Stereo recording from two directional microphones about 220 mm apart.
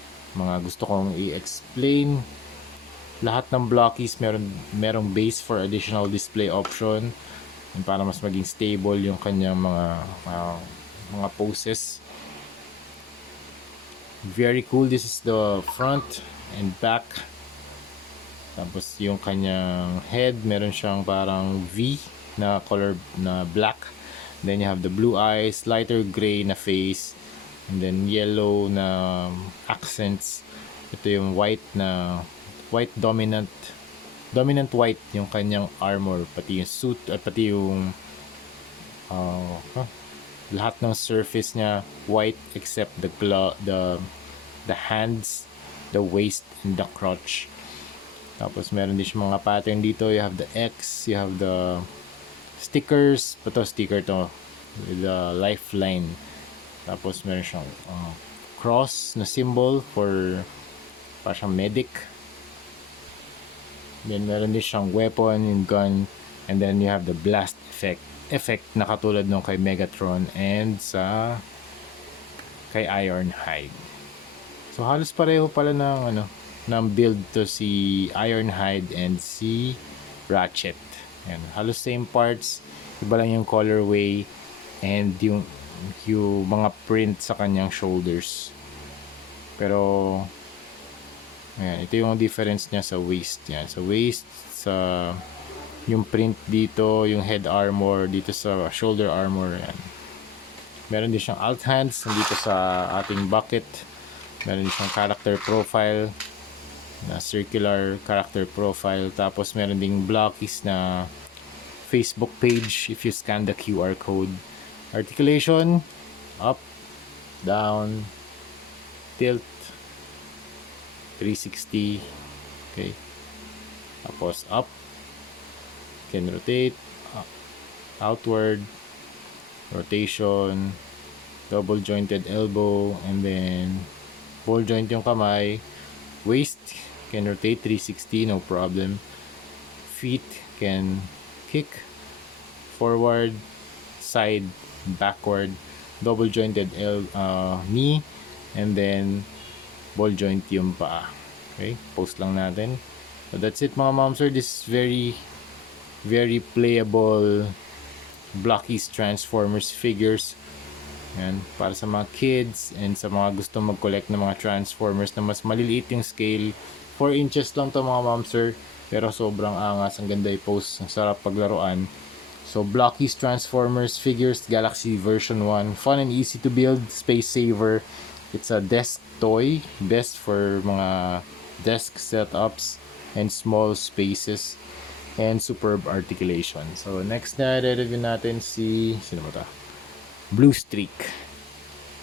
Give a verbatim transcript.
mga gusto kong i-explain. Lahat ng blockies meron merong base for additional display option para mas maging stable yung kanyang mga uh, mga poses. Very cool. This is the front and back. Tapos yung kanyang head meron siyang parang V na color na black. Then you have the blue eyes, lighter gray na face, and then yellow na accents. Ito yung white na white dominant dominant white yung kanyang armor, pati yung suit at pati yung uh, huh, lahat ng surface niya white except the glove, the the hands, the waist and the crotch. Tapos meron din siya mga pattern dito. You have the X, you have the stickers, ito sticker to with the lifeline. Tapos meron siyang uh, cross na symbol for para siyang medic. Then meron din siyang weapon and gun, and then you have the blast effect effect na katulad nung kay Megatron and sa kay Ironhide. So halos pareho pala ng ano ng build to si Ironhide and si Ratchet. Ayan, halos same parts, iba lang yung colorway and yung yung mga print sa kanyang shoulders. Pero ayan, ito yung difference niya sa waist. Yan, sa waist, sa yung print dito, yung head armor, dito sa shoulder armor. Yan. Meron din siyang alt hands dito sa ating bucket. Meron din siyang character profile na circular character profile. Tapos meron ding blockies na Facebook page if you scan the Q R code. Articulation, up, down, tilt, three sixty. Okay. Tapos up, can rotate, up, outward, rotation, double jointed elbow, and then ball joint yung kamay. Waist can rotate three sixty, no problem. Feet can kick forward, side, backward, double jointed el uh, knee, and then ball joint yung paa. Okay, post lang natin. So that's it mga momsers. This is very very playable Blockies Transformers figures. Yan, para sa mga kids and sa mga gusto mag-collect ng mga Transformers na mas maliliit yung scale. four inches lang to mga momsers, pero sobrang angas, ang ganda i-post, ang sarap paglaruan. So Blockies Transformers figures, Galaxy version one, fun and easy to build, space saver. It's a desk toy, best for mga desk setups and small spaces, and superb articulation. So next na i-review natin si sino ba ta? Blue Streak.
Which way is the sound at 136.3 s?
45° left (ahead or behind).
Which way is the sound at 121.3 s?
35° left (ahead or behind).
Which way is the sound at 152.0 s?
35° left (ahead or behind).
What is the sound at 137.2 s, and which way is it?
Speech, 35° left (ahead or behind).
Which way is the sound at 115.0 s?
35° left (ahead or behind).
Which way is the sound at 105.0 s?
35° left (ahead or behind).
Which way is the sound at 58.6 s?
35° left (ahead or behind).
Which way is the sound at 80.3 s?
35° left (ahead or behind).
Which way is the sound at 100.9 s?
35° left (ahead or behind).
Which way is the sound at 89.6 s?
35° left (ahead or behind).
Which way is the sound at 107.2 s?
35° left (ahead or behind).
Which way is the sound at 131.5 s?
35° left (ahead or behind).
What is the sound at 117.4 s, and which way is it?
Speech, 20° left (ahead or behind).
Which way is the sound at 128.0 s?
35° left (ahead or behind).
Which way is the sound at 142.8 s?
40° left (ahead or behind).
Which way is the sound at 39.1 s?
40° left (ahead or behind).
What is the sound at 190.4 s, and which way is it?
Speech, 45° left (ahead or behind).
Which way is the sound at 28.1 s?
35° left (ahead or behind).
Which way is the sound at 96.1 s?
35° left (ahead or behind).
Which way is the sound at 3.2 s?
30° left (ahead or behind).